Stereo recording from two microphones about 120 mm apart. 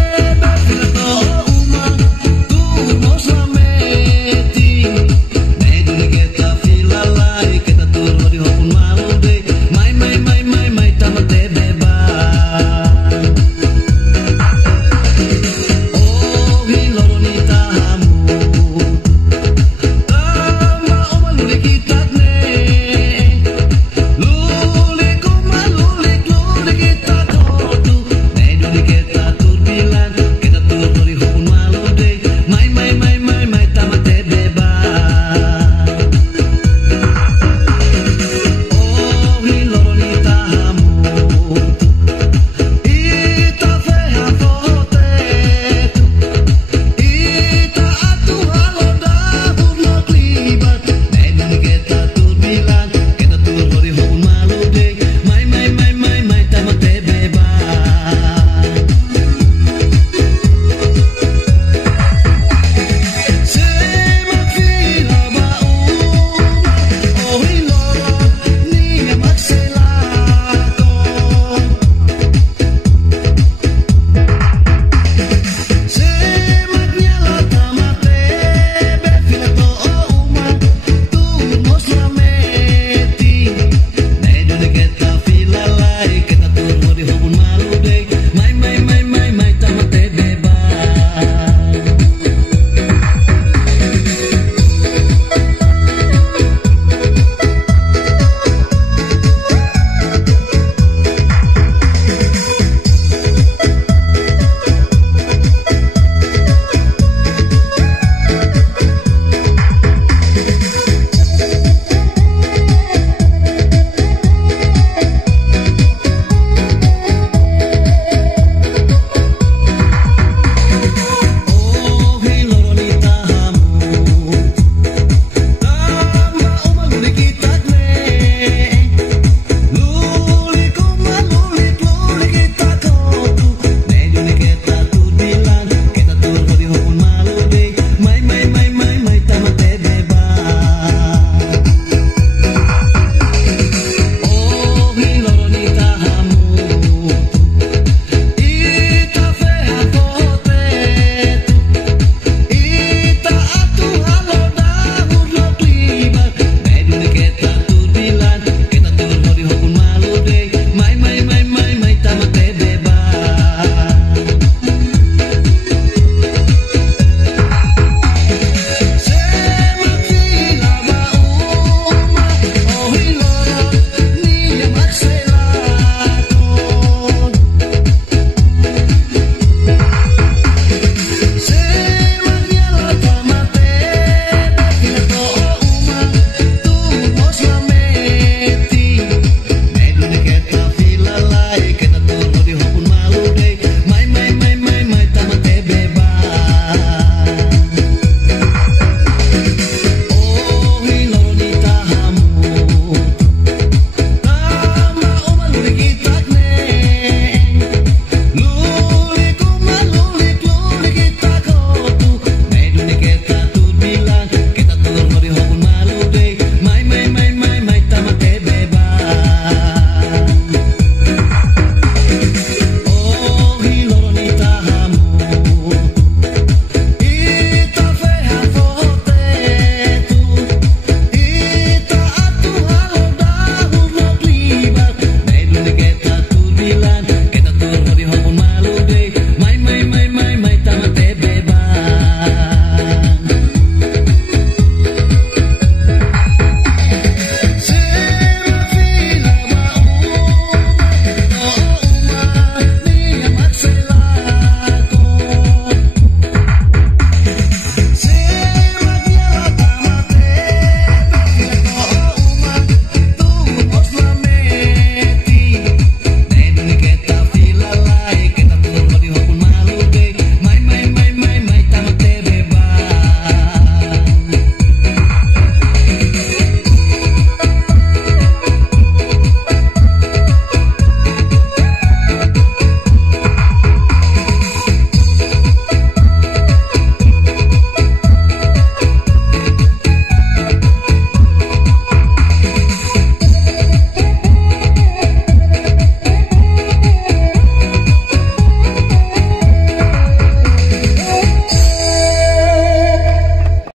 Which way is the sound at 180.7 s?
50° left (ahead or behind).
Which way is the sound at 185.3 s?
50° left (ahead or behind).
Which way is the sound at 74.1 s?
70° right (ahead or behind).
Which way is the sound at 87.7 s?
20° left (ahead or behind).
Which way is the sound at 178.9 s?
50° left (ahead or behind).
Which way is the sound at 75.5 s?
25° left (ahead or behind).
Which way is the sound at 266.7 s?
50° left (ahead or behind).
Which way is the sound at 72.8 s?
25° left (ahead or behind).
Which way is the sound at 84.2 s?
30° right (ahead or behind).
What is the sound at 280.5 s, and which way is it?
Music, 50° left (ahead or behind).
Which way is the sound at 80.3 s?
25° left (ahead or behind).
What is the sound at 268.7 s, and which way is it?
Music, 50° left (ahead or behind).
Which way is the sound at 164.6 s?
55° left (ahead or behind).